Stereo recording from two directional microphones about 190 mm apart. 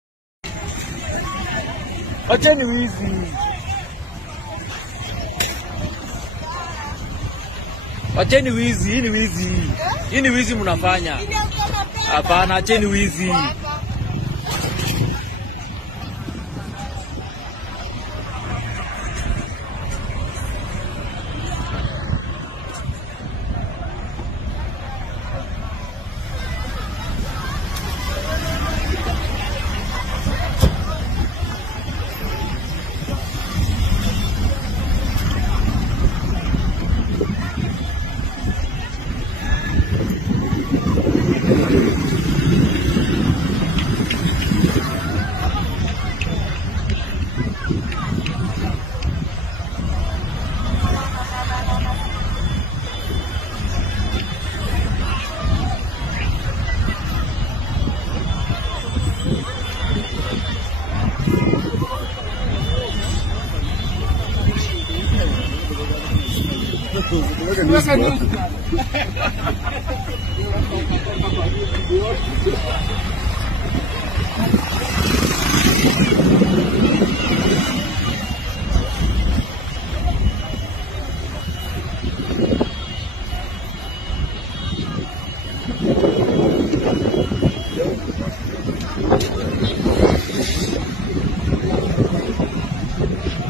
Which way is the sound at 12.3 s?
Centre (ahead or behind).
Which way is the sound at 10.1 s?
Centre (ahead or behind).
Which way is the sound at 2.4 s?
20° right (ahead or behind).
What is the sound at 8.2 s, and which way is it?
Speech, centre (ahead or behind).